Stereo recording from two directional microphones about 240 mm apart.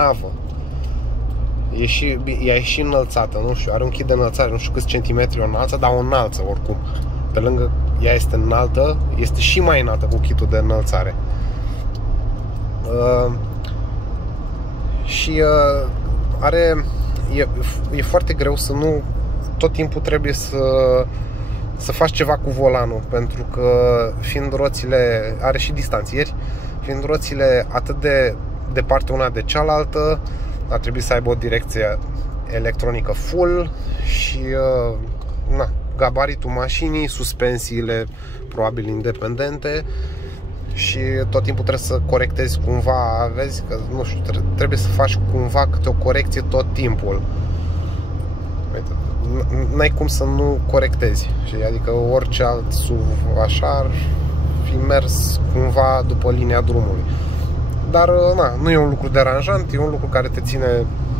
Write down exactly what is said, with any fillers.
navă. E și, e și înălțată, nu știu, are un kit de înălțare, nu știu câți centimetri o înalță, dar o înalță oricum. Pe lângă ea este înaltă, este și mai înaltă cu kitul de înălțare. Uh, și uh, are, e, e foarte greu să nu, tot timpul trebuie să, să faci ceva cu volanul, pentru că fiind roțile, are și distanțieri, fiind roțile atât de departe una de cealaltă, ar trebui să aibă o direcție electronică full și uh, na, gabaritul mașinii, suspensiile probabil independente și tot timpul trebuie să corectezi cumva, vezi că nu știu, trebuie să faci cumva câte o corecție tot timpul. N-ai cum să nu corectezi, adică orice alt S U V așa ar fi mers cumva după linia drumului. Dar na, nu e un lucru deranjant, e un lucru care te ține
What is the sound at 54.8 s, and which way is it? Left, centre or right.
Speech, centre.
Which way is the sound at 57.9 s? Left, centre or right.
Left.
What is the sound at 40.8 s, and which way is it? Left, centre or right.
Speech, centre.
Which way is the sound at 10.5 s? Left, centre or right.
Centre.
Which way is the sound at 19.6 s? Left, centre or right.
Centre.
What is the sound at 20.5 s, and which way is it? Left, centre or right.
Speech, centre.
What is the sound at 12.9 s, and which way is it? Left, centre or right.
Speech, left.